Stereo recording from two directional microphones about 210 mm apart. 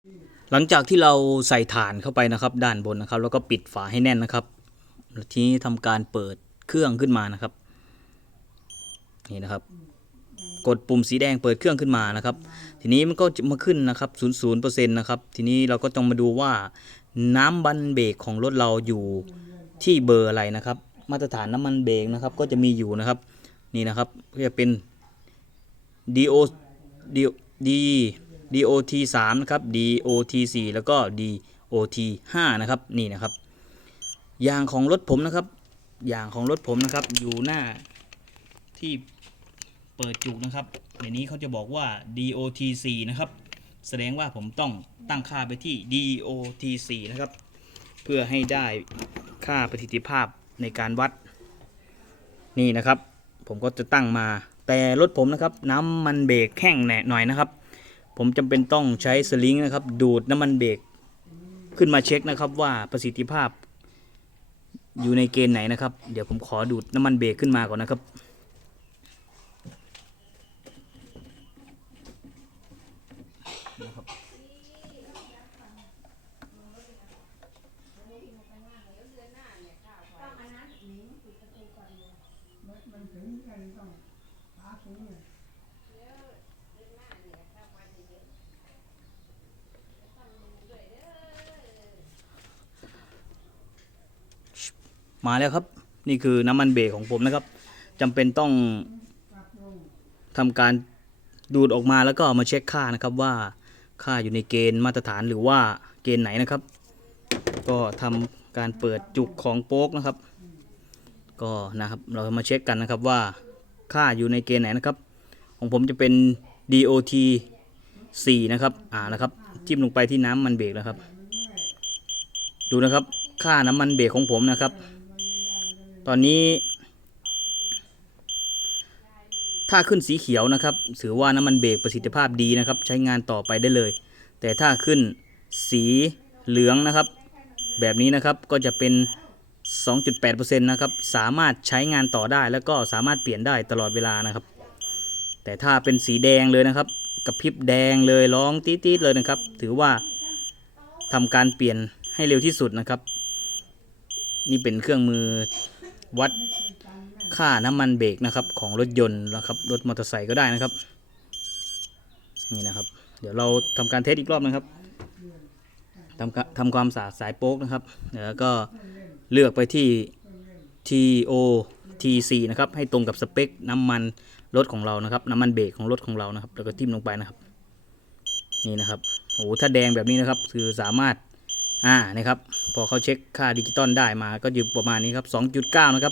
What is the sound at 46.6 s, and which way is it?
Speech, 35° left (ahead or behind).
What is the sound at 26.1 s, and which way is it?
Speech, 5° left (ahead or behind).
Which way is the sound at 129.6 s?
10° left (ahead or behind).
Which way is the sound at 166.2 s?
10° left (ahead or behind).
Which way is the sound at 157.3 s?
5° left (ahead or behind).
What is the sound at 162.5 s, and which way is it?
Speech, 15° left (ahead or behind).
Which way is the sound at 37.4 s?
25° left (ahead or behind).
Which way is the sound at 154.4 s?
5° left (ahead or behind).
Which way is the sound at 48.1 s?
25° left (ahead or behind).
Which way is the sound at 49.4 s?
10° left (ahead or behind).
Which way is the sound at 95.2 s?
5° right (ahead or behind).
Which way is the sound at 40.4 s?
35° left (ahead or behind).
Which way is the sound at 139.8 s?
5° left (ahead or behind).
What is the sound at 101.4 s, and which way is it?
Speech, 20° left (ahead or behind).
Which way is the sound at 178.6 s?
10° left (ahead or behind).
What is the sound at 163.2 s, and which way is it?
Speech, 10° left (ahead or behind).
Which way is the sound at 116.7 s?
5° left (ahead or behind).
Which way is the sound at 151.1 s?
10° left (ahead or behind).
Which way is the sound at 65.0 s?
10° left (ahead or behind).